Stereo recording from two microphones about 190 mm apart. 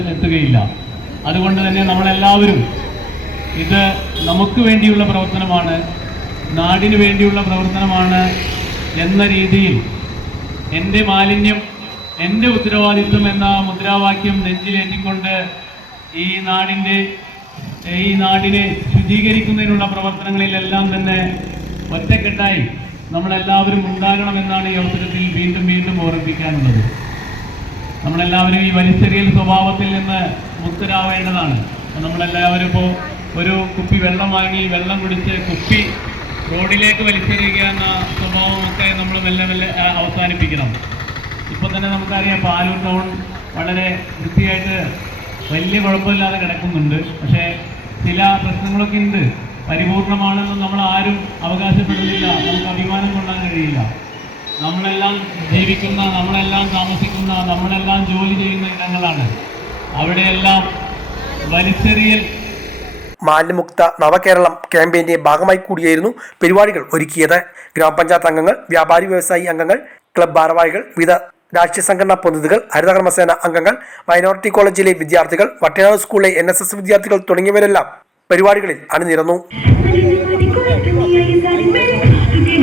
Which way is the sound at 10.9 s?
5° right (ahead or behind).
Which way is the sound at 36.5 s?
65° right (ahead or behind).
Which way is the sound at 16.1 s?
10° right (ahead or behind).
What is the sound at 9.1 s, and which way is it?
A man's voice, 10° right (ahead or behind).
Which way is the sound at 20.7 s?
15° right (ahead or behind).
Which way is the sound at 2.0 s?
15° right (ahead or behind).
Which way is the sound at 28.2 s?
10° right (ahead or behind).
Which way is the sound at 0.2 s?
10° right (ahead or behind).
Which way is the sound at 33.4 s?
15° right (ahead or behind).